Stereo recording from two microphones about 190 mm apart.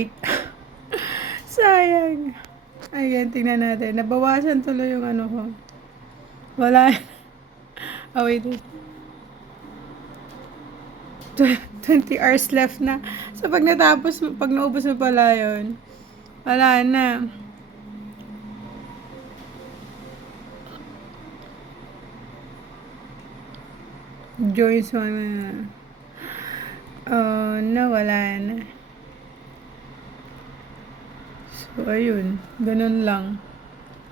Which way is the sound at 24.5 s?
15° right (ahead or behind).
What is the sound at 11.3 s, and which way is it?
A woman's voice, 10° right (ahead or behind).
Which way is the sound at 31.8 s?
10° right (ahead or behind).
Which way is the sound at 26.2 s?
15° right (ahead or behind).